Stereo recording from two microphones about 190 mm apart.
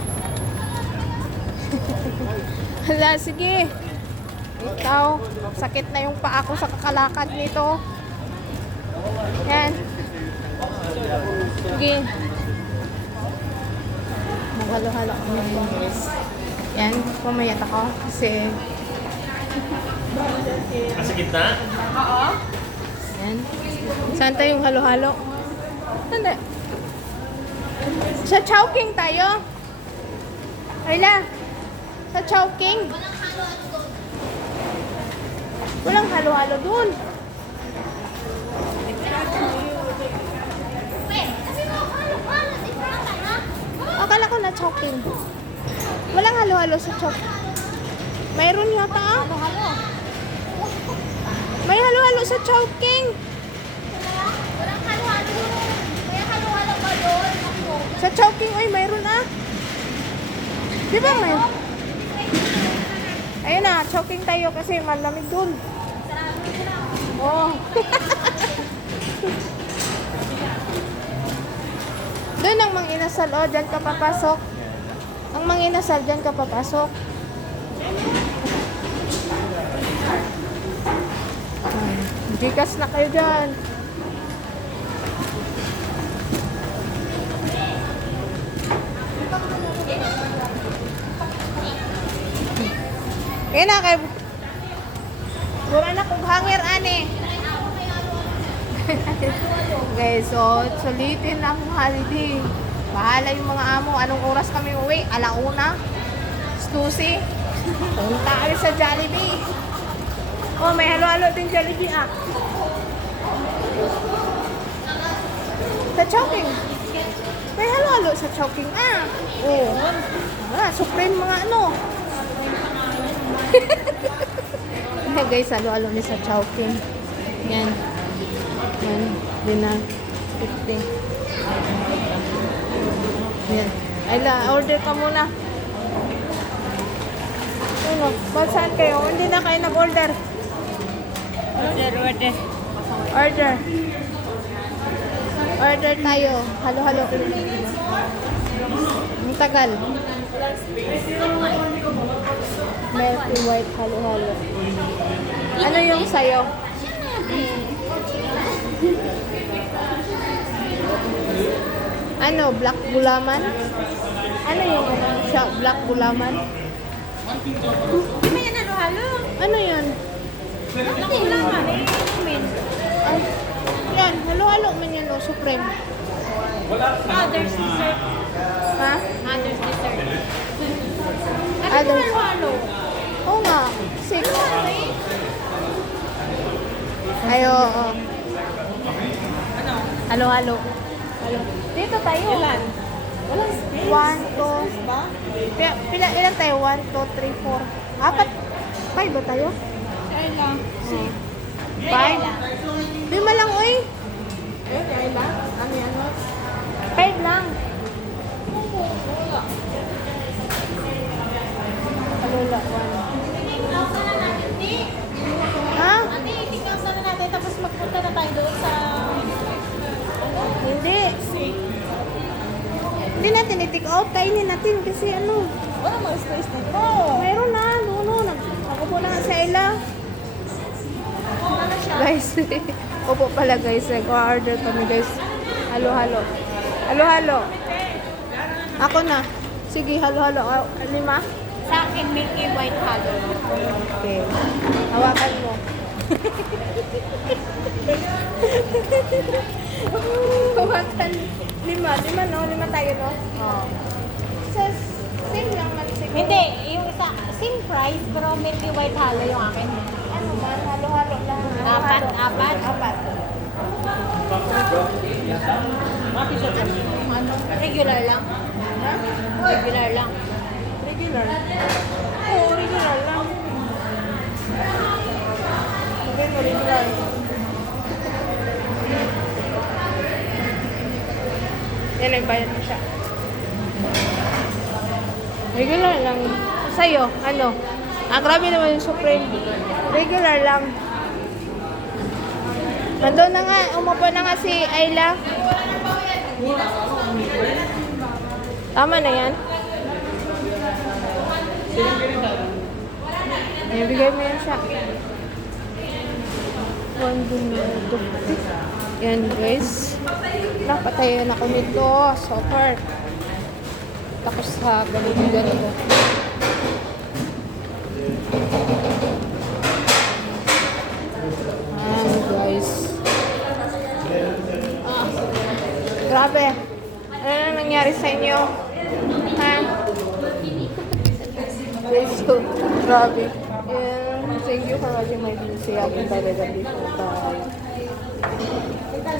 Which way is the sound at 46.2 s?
20° left (ahead or behind).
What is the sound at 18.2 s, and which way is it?
Speech, 15° left (ahead or behind).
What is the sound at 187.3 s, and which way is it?
Speech, 15° left (ahead or behind).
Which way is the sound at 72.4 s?
20° left (ahead or behind).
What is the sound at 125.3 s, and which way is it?
A woman's voice, 10° left (ahead or behind).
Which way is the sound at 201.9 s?
5° left (ahead or behind).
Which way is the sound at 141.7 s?
40° left (ahead or behind).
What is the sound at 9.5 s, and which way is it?
Speech, 10° left (ahead or behind).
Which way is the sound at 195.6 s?
15° left (ahead or behind).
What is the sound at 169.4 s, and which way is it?
A woman's voice, 25° left (ahead or behind).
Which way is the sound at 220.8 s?
15° left (ahead or behind).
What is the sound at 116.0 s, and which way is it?
A woman's voice, 10° left (ahead or behind).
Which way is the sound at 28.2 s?
15° left (ahead or behind).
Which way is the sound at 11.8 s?
25° left (ahead or behind).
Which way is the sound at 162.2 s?
20° left (ahead or behind).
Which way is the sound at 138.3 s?
15° left (ahead or behind).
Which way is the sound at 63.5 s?
15° left (ahead or behind).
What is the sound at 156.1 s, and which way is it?
A woman's voice, 20° left (ahead or behind).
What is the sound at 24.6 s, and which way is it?
A woman's voice, 40° left (ahead or behind).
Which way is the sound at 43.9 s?
20° left (ahead or behind).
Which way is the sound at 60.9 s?
15° left (ahead or behind).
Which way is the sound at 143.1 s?
15° left (ahead or behind).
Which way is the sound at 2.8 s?
20° left (ahead or behind).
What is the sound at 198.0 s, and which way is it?
Speech, 15° left (ahead or behind).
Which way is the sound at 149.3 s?
30° left (ahead or behind).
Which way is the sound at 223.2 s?
15° left (ahead or behind).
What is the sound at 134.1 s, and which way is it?
A woman's voice, 15° left (ahead or behind).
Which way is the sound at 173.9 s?
25° left (ahead or behind).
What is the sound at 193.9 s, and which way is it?
Speech, 15° left (ahead or behind).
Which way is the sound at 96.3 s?
Centre (ahead or behind).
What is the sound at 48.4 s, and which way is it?
Speech, 25° left (ahead or behind).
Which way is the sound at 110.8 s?
5° left (ahead or behind).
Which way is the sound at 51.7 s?
25° left (ahead or behind).